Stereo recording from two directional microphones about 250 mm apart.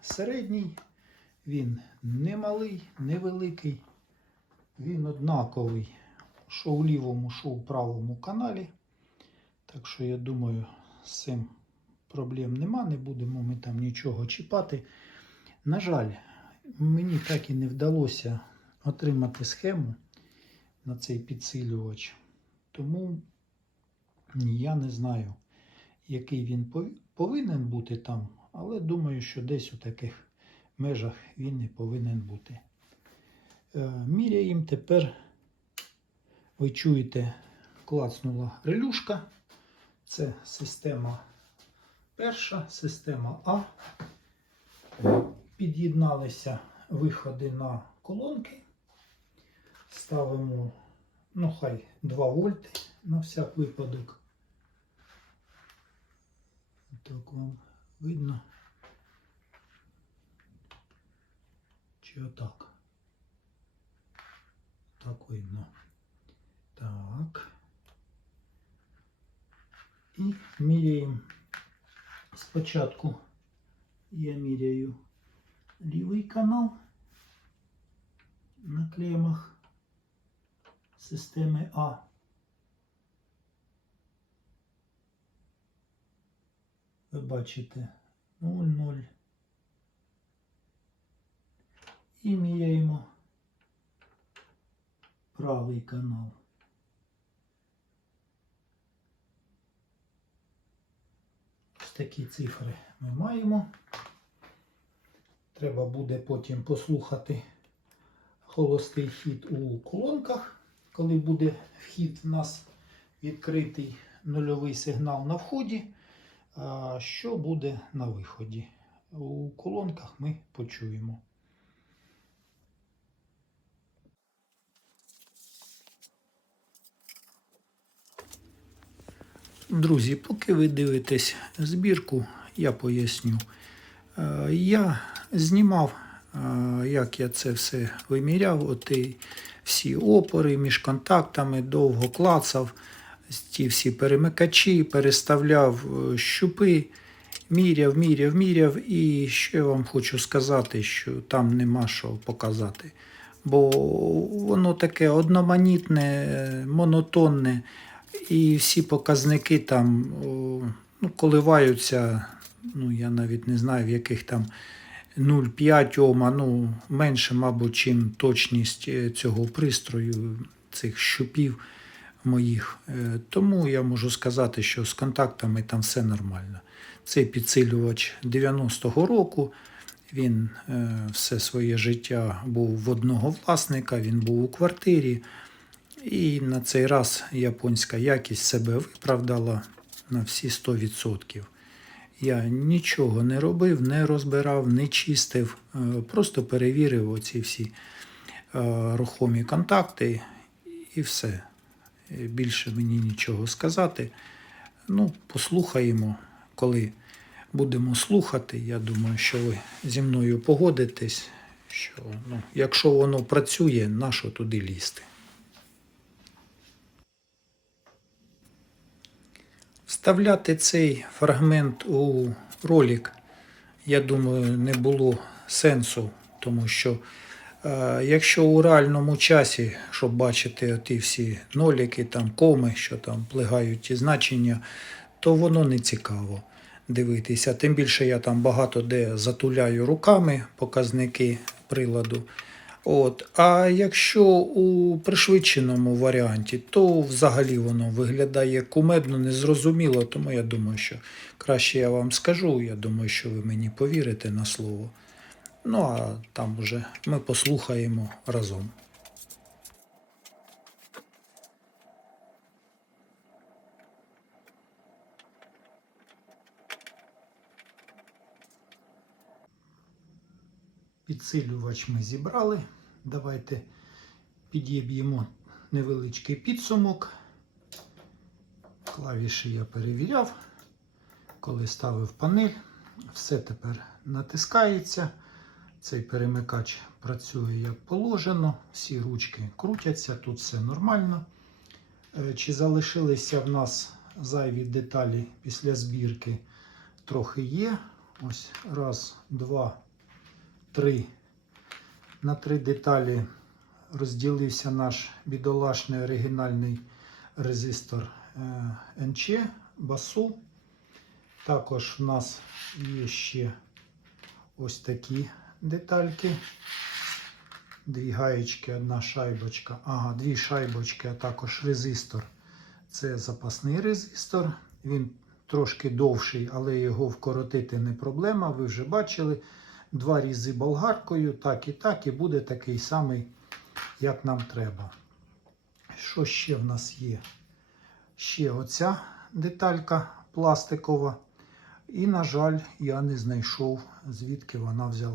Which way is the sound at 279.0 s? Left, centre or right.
Right.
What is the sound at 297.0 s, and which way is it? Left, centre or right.
Speech, centre.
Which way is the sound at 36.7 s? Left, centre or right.
Centre.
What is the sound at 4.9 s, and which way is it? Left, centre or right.
Speech, centre.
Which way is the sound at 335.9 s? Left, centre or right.
Right.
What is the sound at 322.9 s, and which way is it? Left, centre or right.
Speech, centre.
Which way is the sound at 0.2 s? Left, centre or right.
Centre.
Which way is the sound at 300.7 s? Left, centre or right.
Right.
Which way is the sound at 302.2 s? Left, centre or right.
Centre.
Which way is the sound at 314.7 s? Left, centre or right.
Centre.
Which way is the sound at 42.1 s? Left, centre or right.
Left.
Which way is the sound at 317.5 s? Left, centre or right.
Centre.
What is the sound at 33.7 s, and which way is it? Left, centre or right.
Speech, right.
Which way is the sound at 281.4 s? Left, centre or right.
Right.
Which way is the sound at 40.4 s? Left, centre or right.
Left.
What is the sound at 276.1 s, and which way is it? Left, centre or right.
Speech, right.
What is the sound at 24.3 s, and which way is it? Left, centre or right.
Speech, centre.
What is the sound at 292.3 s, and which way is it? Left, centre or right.
Speech, right.